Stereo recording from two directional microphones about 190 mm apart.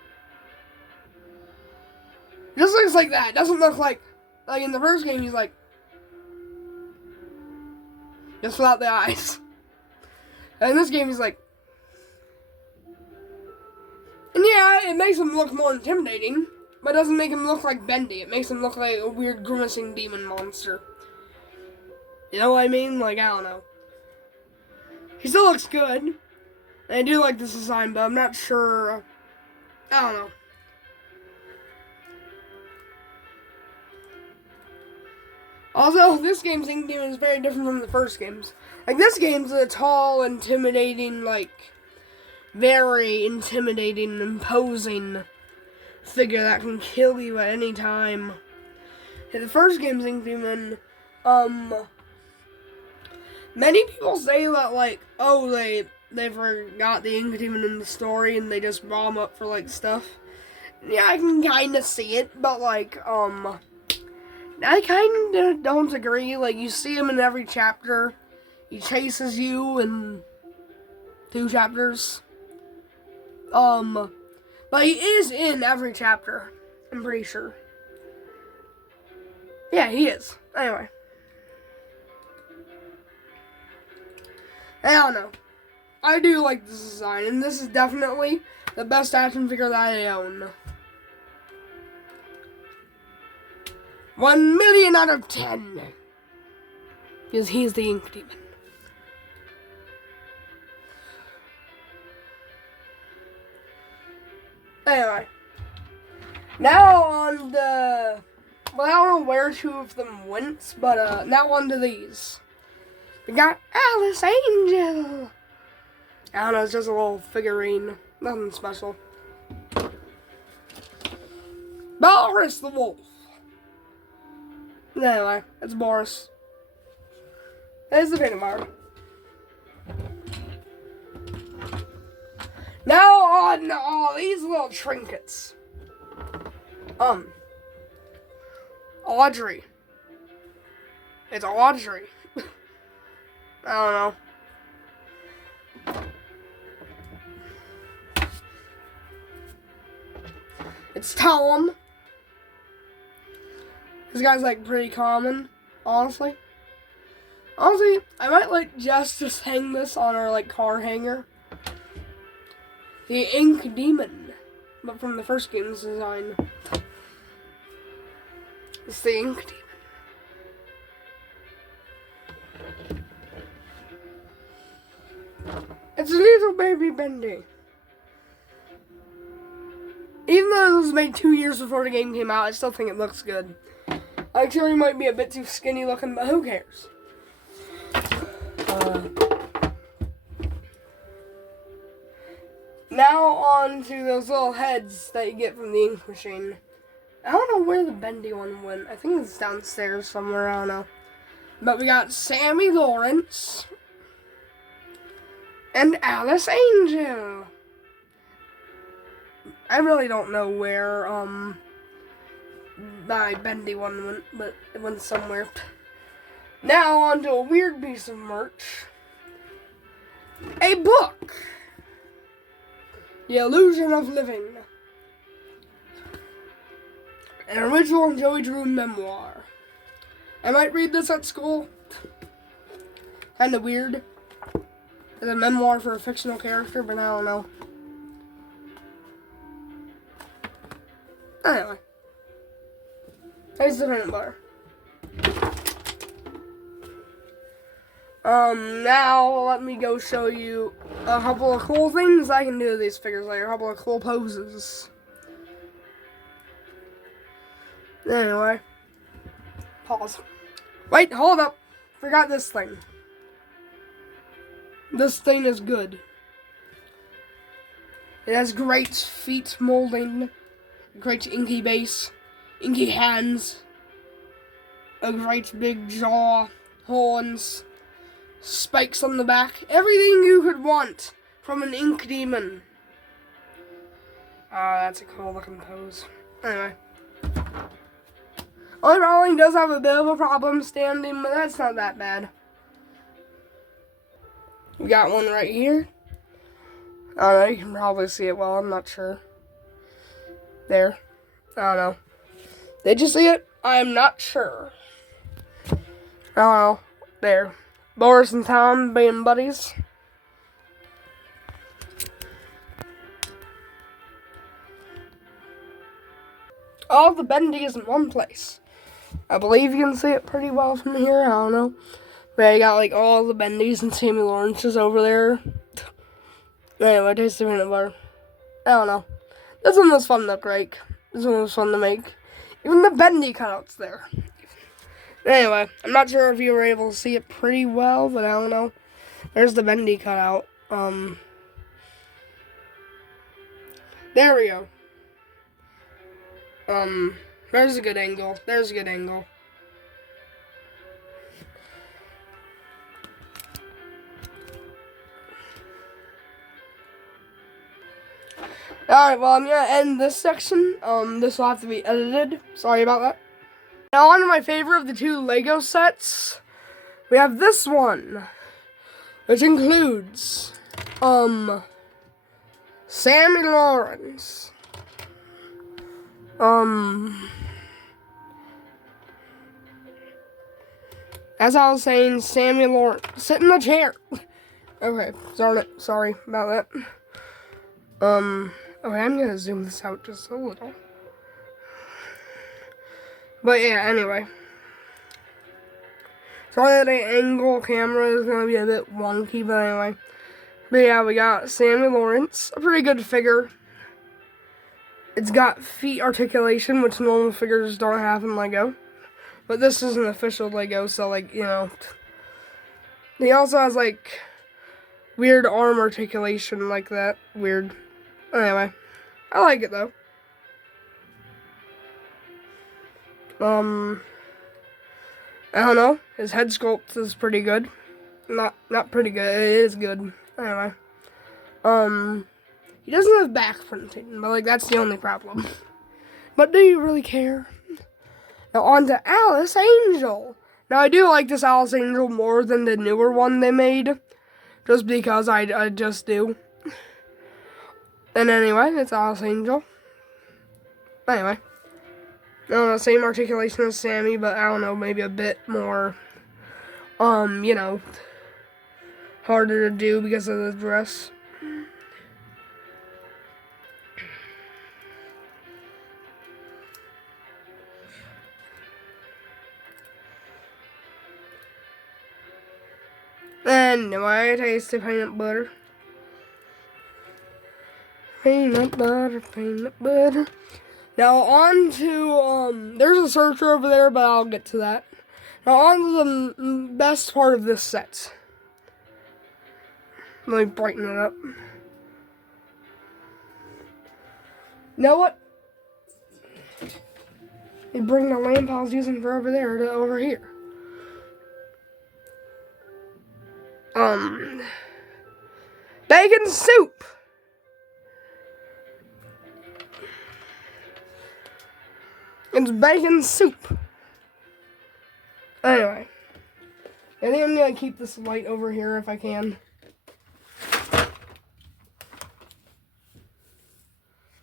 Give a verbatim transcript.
Just looks like that. Doesn't look like, like in the first game, he's like, just without the eyes. And in this game, he's like, and yeah, it makes him look more intimidating, but it doesn't make him look like Bendy. It makes him look like a weird grimacing demon monster. You know what I mean? Like, I don't know. He still looks good. And I do like this design, but I'm not sure. I don't know. Also, this game's Ink Demon is very different from the first game's. Like, this game's a tall, intimidating, like, very intimidating, imposing figure that can kill you at any time. In the first game's Ink Demon, um, many people say that, like, oh, they, they forgot the Ink Demon in the story and they just brought him up for, like, stuff. Yeah, I can kind of see it, but, like, um, I kind of don't agree. Like, you see him in every chapter. He chases you in two chapters. Um, but he is in every chapter, I'm pretty sure. Yeah, he is. Anyway. I don't know. I do like this design, and this is definitely the best action figure that I own. One million out of ten. Because he's the Ink Demon. Anyway. Now on the... Well, I don't know where two of them went, but uh, now on to these. We got Alice Angel. I don't know, it's just a little figurine. Nothing special. Boris the Wolf. Anyway, it's Boris. There's the painting mark. Now on all these little trinkets. Um. Audrey. It's Audrey. I don't know. It's Tom. This guy's like pretty common, honestly. Honestly, I might like just just hang this on our like car hanger. The Ink Demon, but from the first game's design. It's the Ink Demon. It's a little baby Bendy. Even though it was made two years before the game came out, I still think it looks good. Actually, he might be a bit too skinny looking, but who cares? Uh, now on to those little heads that you get from the ink machine. I don't know where the Bendy one went. I think it's downstairs somewhere, I don't know. But we got Sammy Lawrence and Alice Angel. I really don't know where, um... my Bendy one went, but it went somewhere. Now on to a weird piece of merch. A book. The Illusion of Living. An original Joey Drew memoir. I might read this at school. Kinda weird. As a memoir for a fictional character, but I don't know. Anyway. Here's the peanut butter. Um, now let me go show you a couple of cool things I can do with these figures, like a couple of cool poses. Anyway. Pause. Wait, hold up. Forgot this thing. This thing is good. It has great feet molding, great inky base, inky hands, a great big jaw, horns, spikes on the back, everything you could want from an ink demon. Ah, uh, that's a cool looking pose. Anyway. Only Rowling does have a bit of a problem standing, but that's not that bad. We got one right here. I don't know, you can probably see it well, I'm not sure. There. I don't know. Did you see it? I'm not sure. I don't know. There. Boris and Tom being buddies. All the bendy is in one place. I believe you can see it pretty well from here. I don't know. But you got like all the bendies and Sammy Lawrence's over there. Anyway, taste the peanut butter. I don't know. This one was fun to break. This one was fun to make. Even the bendy cutouts there. Anyway, I'm not sure if you were able to see it pretty well, but I don't know. There's the bendy cutout. Um, there we go. Um, there's a good angle. There's a good angle. Alright, well, I'm going to end this section. Um, this will have to be edited. Sorry about that. Now, on to my favorite of the two Lego sets. We have this one, which includes, um, Sammy Lawrence. Um, as I was saying, Sammy Lawrence. Sit in the chair. Okay, sorry, sorry about that. Um, okay, I'm gonna zoom this out just a little. But yeah, anyway. Sorry that the angle camera is gonna be a bit wonky, but anyway. But yeah, we got Sammy Lawrence, a pretty good figure. It's got feet articulation, which normal figures don't have in Lego. But this is an official Lego, so, like, you know. He also has, like, weird arm articulation like that. Weird. Anyway. I like it, though. Um. I don't know. His head sculpt is pretty good. Not, not pretty good. It is good. Anyway. Um. He doesn't have back printing, but, like, that's the only problem. But do you really care? Now, on to Alice Angel. Now, I do like this Alice Angel more than the newer one they made. Just because I, I just do. And anyway, it's Alice Angel. Anyway. I don't know, same articulation as Sammy, but I don't know, maybe a bit more, um, you know, harder to do because of the dress. Anyway, I taste the peanut butter. Peanut butter, peanut butter. Now on to, um, there's a searcher over there, but I'll get to that. Now on to the best part of this set. Let me brighten it up. You know what? You bring the lamp I was using for over there to over here. Um, bacon soup. It's bacon soup. Anyway, I think I'm gonna keep this light over here if I can.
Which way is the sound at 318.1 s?
45° left (ahead or behind).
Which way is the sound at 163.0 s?
25° left (ahead or behind).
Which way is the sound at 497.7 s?
20° left (ahead or behind).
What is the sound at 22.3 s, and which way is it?
Speech, 35° left (ahead or behind).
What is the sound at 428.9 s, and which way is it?
Speech, 15° left (ahead or behind).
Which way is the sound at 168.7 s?
5° right (ahead or behind).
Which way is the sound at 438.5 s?
20° left (ahead or behind).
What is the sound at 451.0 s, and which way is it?
Speech, centre (ahead or behind).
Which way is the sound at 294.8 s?
55° left (ahead or behind).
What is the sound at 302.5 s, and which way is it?
Music, 15° left (ahead or behind).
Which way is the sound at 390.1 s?
25° right (ahead or behind).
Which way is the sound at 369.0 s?
25° left (ahead or behind).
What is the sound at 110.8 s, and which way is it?
Speech, 20° left (ahead or behind).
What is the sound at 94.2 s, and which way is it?
Speech, 25° left (ahead or behind).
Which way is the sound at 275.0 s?
30° left (ahead or behind).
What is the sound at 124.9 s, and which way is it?
Speech, 25° left (ahead or behind).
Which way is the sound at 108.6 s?
Centre (ahead or behind).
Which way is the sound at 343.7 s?
40° left (ahead or behind).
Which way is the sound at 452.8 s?
Centre (ahead or behind).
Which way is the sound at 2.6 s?
20° left (ahead or behind).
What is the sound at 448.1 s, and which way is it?
Speech, centre (ahead or behind).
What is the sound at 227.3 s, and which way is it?
Speech, 20° left (ahead or behind).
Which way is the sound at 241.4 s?
20° left (ahead or behind).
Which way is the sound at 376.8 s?
35° left (ahead or behind).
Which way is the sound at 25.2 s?
40° left (ahead or behind).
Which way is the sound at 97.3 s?
30° left (ahead or behind).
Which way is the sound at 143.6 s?
5° right (ahead or behind).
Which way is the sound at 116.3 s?
5° right (ahead or behind).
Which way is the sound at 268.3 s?
15° left (ahead or behind).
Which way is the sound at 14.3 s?
25° left (ahead or behind).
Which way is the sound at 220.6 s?
15° left (ahead or behind).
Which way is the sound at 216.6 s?
5° left (ahead or behind).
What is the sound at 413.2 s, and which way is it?
Speech, 15° left (ahead or behind).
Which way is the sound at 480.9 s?
40° left (ahead or behind).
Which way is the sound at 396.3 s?
10° left (ahead or behind).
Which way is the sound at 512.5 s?
25° left (ahead or behind).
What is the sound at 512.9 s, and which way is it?
Speech, 40° left (ahead or behind).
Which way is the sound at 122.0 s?
25° left (ahead or behind).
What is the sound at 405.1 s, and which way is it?
Speech, 15° left (ahead or behind).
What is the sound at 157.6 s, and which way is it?
A woman's voice, 25° left (ahead or behind).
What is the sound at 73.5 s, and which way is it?
Speech, 25° left (ahead or behind).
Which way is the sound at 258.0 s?
20° left (ahead or behind).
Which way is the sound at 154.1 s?
30° left (ahead or behind).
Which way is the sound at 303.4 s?
10° left (ahead or behind).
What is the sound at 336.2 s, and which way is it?
Speech, 55° left (ahead or behind).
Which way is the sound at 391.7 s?
5° right (ahead or behind).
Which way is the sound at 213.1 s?
15° left (ahead or behind).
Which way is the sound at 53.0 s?
35° left (ahead or behind).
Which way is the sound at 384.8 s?
30° left (ahead or behind).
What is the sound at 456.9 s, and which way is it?
Speech, 5° right (ahead or behind).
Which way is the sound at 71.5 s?
30° left (ahead or behind).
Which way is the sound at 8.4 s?
20° left (ahead or behind).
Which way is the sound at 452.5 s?
5° left (ahead or behind).